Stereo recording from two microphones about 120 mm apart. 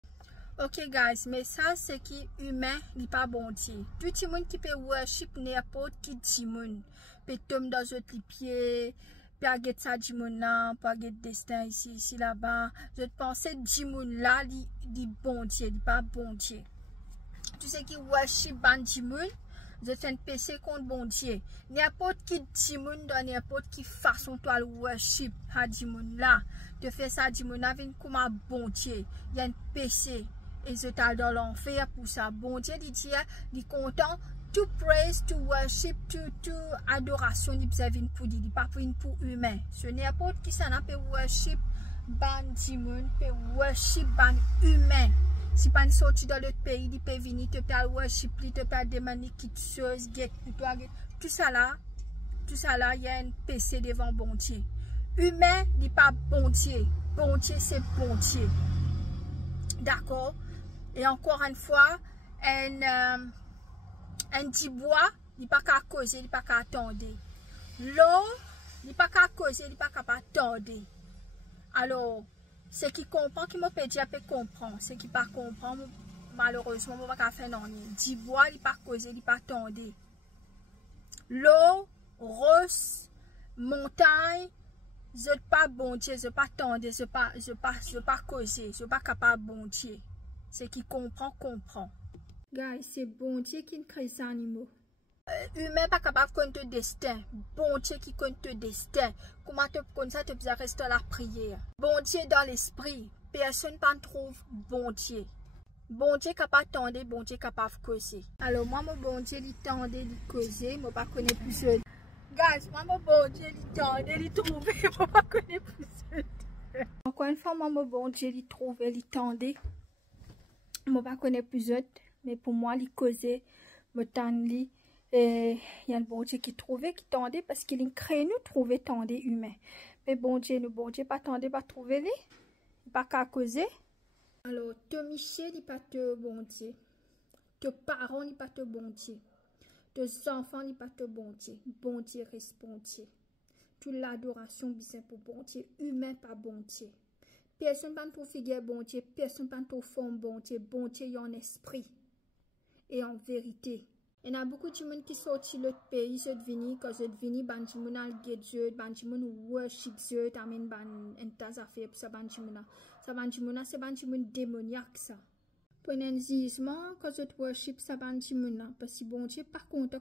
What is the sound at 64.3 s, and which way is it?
A woman's voice, 20° right (ahead or behind).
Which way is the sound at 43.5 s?
15° right (ahead or behind).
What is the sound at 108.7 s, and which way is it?
A woman's voice, 15° right (ahead or behind).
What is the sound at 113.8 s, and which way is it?
Speech, 10° right (ahead or behind).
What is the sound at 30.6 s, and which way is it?
A woman's voice, 20° right (ahead or behind).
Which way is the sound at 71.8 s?
20° right (ahead or behind).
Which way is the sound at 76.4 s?
20° right (ahead or behind).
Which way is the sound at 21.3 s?
20° right (ahead or behind).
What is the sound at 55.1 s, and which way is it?
Speech, 20° right (ahead or behind).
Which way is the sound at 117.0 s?
20° right (ahead or behind).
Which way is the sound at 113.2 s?
30° right (ahead or behind).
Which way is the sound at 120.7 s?
Centre (ahead or behind).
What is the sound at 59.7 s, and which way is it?
Speech, 15° right (ahead or behind).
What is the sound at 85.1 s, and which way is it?
A woman's voice, 20° right (ahead or behind).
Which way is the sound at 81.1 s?
20° right (ahead or behind).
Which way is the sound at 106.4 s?
20° right (ahead or behind).